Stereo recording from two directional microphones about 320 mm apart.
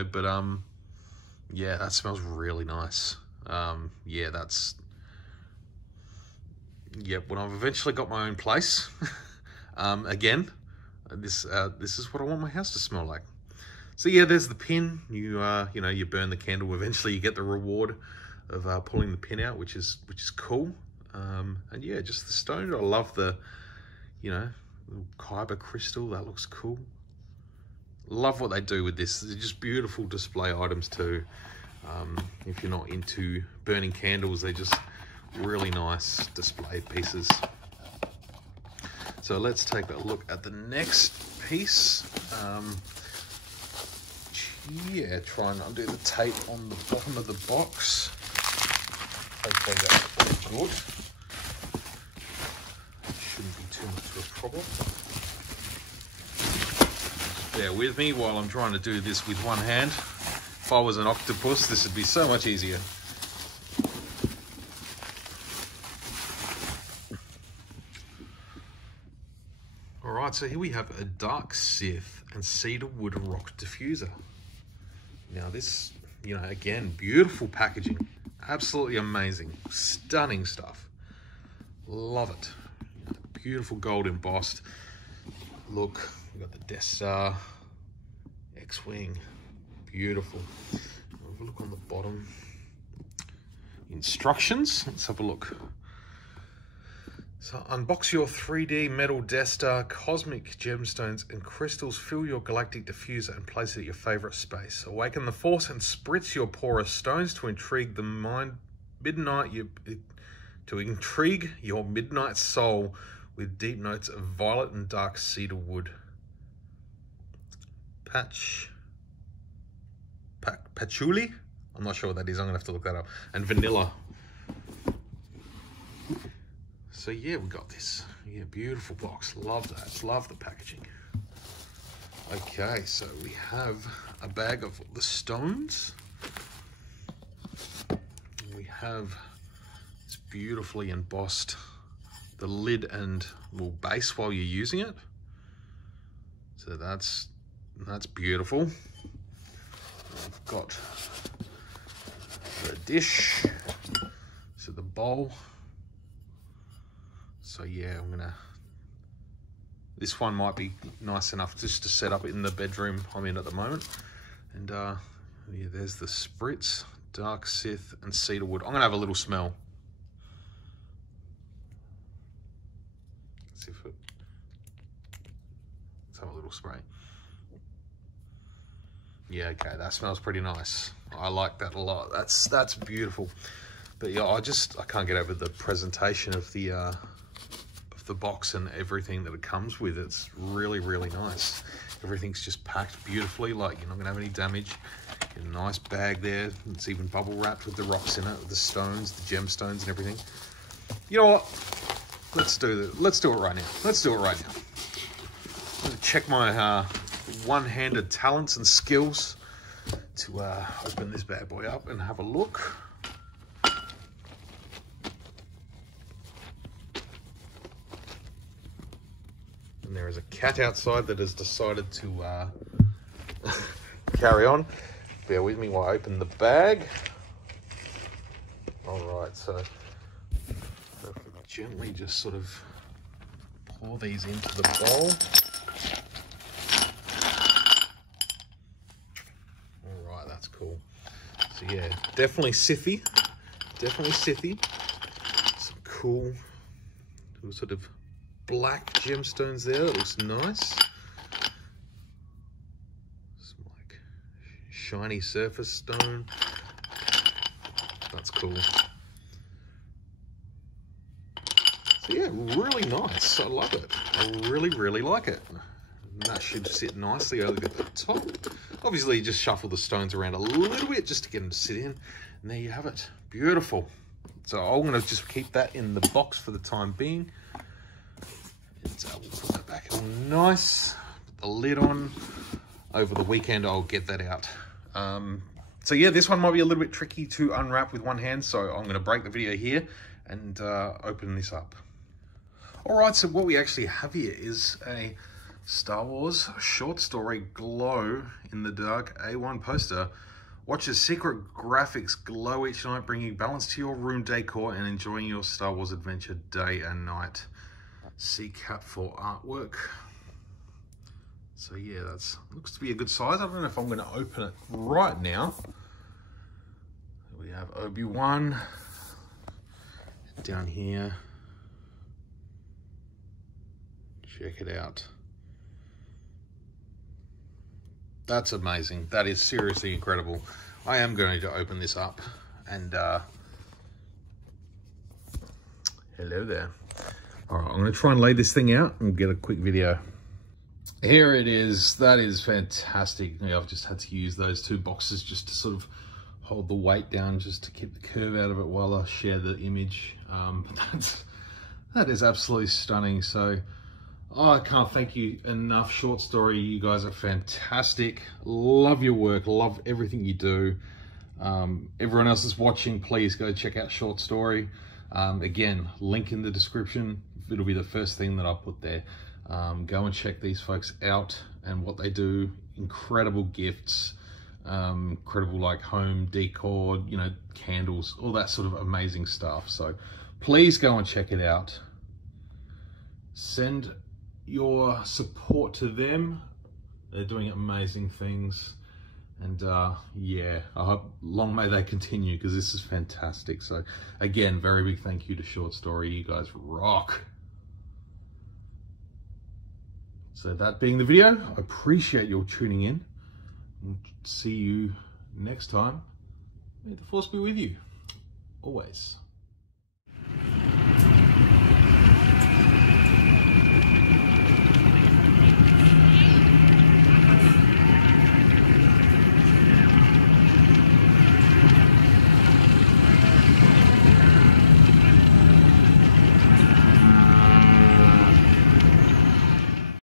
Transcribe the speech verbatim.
But um, yeah, that smells really nice. Um, yeah, that's, yeah, when I've eventually got my own place, um, again, this, uh, this is what I want my house to smell like. So yeah, there's the pin. You, uh, you know, you burn the candle. Eventually you get the reward of uh, pulling the pin out, which is, which is cool. Um, and yeah, just the stone. I love the, you know, little kyber crystal. That looks cool. Love what they do with this. They're just beautiful display items too. Um, if you're not into burning candles, they're just really nice display pieces. So let's take a look at the next piece. Um, yeah, try and undo the tape on the bottom of the box. Hopefully that's all good. Shouldn't be too much of a problem. Bear with me while I'm trying to do this with one hand. If I was an octopus, this would be so much easier. All right, so here we have a dark Sith and cedar wood rock diffuser. Now this, you know, again, beautiful packaging. Absolutely amazing. Stunning stuff. Love it. Beautiful gold embossed. Look, we've got the Death Star, X-Wing. Beautiful. Have a look on the bottom. Instructions. Let's have a look. So unbox your three D metal Death Star, cosmic gemstones and crystals, fill your galactic diffuser and place it at your favorite space. Awaken the force and spritz your porous stones to intrigue the mind midnight you, to intrigue your midnight soul with deep notes of violet and dark cedar wood. Patch pa patchouli? I'm not sure what that is. I'm gonna have to look that up. And vanilla. So yeah, we got this. Yeah, beautiful box. Love that. Love the packaging. Okay, so we have a bag of the stones. We have this beautifully embossed the lid and well base while you're using it. So that's that's beautiful. We've got the dish. So the bowl. So yeah, I'm gonna, this one might be nice enough just to set up in the bedroom I'm in at the moment. And uh, yeah, there's the spritz, dark Sith and cedar wood. I'm gonna have a little smell. Let's see if it, let's have a little spray. Yeah, okay, that smells pretty nice. I like that a lot. That's, that's beautiful. But yeah, I just, I can't get over the presentation of the, uh, the box and everything that it comes with. It's really, really nice. Everything's just packed beautifully, like you're not gonna have any damage. In a nice bag there. It's even bubble wrapped with the rocks in it, the stones, the gemstones and everything. You know what? Let's do that. Let's do it right now. Let's do it right now. I'm gonna check my uh, one-handed talents and skills to uh, open this bad boy up and have a look. And there is a cat outside that has decided to uh, carry on. Bear with me while I open the bag. All right, so gently just sort of pour these into the bowl. All right, that's cool. So yeah, definitely Siffy, definitely Siffy. Some cool little sort of black gemstones there. That looks nice. Some like shiny surface stone. That's cool. So yeah, really nice. I love it. I really, really like it. And that should sit nicely over the top. Obviously, you just shuffle the stones around a little bit just to get them to sit in. And there you have it. Beautiful. So I'm going to just keep that in the box for the time being. And uh, we'll put that back all nice. Put the lid on. Over the weekend, I'll get that out. Um, so yeah, this one might be a little bit tricky to unwrap with one hand. So I'm going to break the video here and uh, open this up. All right, so what we actually have here is a Star Wars short story glow in the dark A one poster. Watch as secret graphics glow each night, bringing balance to your room decor and enjoying your Star Wars adventure day and night. See cap for artwork. So yeah, that's looks to be a good size. I don't know if I'm going to open it right now. We have Obi-Wan down here. Check it out. That's amazing. That is seriously incredible. I am going to open this up and uh, hello there. All right, I'm going to try and lay this thing out and get a quick video. Here it is. That is fantastic. You know, I've just had to use those two boxes just to sort of hold the weight down, just to keep the curve out of it while I share the image. Um, but that's, that is absolutely stunning. So oh, I can't thank you enough, Short Story. You guys are fantastic. Love your work. Love everything you do. Um, everyone else is watching, please go check out Short Story. Um, again, link in the description. It'll be the first thing that I'll put there. Um, go and check these folks out and what they do. Incredible gifts, um, incredible like home decor, you know, candles, all that sort of amazing stuff. So please go and check it out. Send your support to them. They're doing amazing things. And uh, yeah, I hope long may they continue, because this is fantastic. So again, very big thank you to Short Story. You guys rock. So that being the video, I appreciate your tuning in. We'll see you next time. May the Force be with you, always.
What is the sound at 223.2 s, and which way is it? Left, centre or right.
Dog, centre.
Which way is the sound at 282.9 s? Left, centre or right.
Centre.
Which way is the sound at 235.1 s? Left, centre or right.
Left.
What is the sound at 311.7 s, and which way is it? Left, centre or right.
Speech, centre.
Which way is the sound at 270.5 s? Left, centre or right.
Left.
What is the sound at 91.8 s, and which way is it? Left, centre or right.
Speech, left.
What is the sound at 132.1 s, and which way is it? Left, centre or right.
Speech, centre.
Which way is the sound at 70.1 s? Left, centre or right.
Centre.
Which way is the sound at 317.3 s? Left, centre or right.
Centre.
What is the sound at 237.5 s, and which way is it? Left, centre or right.
Clink, left.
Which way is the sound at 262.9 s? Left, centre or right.
Centre.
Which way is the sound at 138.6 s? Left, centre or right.
Centre.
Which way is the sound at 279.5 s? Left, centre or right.
Centre.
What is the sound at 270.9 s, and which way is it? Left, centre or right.
Speech, centre.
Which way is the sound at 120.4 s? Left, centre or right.
Centre.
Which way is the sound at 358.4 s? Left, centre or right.
Centre.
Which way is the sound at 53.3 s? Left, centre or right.
Centre.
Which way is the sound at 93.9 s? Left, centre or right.
Centre.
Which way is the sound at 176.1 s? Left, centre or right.
Centre.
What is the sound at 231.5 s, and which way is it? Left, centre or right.
Speech, centre.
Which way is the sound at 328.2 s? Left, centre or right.
Centre.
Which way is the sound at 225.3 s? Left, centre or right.
Centre.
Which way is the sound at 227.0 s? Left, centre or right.
Right.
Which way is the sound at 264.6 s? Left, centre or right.
Centre.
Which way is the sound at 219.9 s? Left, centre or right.
Centre.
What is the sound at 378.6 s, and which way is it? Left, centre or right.
Speech, centre.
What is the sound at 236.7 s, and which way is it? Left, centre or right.
Mechanisms, left.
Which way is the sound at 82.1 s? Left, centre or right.
Centre.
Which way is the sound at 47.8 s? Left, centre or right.
Centre.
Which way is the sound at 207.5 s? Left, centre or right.
Centre.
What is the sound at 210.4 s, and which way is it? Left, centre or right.
Speech, centre.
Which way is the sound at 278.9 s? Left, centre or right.
Centre.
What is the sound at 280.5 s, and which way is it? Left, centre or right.
Speech, centre.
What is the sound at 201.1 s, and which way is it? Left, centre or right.
Speech, centre.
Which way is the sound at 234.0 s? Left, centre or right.
Centre.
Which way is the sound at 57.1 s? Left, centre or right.
Centre.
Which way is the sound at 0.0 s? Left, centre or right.
Centre.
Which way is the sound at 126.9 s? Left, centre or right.
Centre.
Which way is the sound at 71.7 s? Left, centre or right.
Centre.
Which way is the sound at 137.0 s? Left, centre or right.
Centre.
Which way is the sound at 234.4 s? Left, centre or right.
Left.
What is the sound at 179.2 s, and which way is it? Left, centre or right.
Speech, centre.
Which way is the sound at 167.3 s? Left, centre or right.
Centre.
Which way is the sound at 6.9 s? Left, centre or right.
Centre.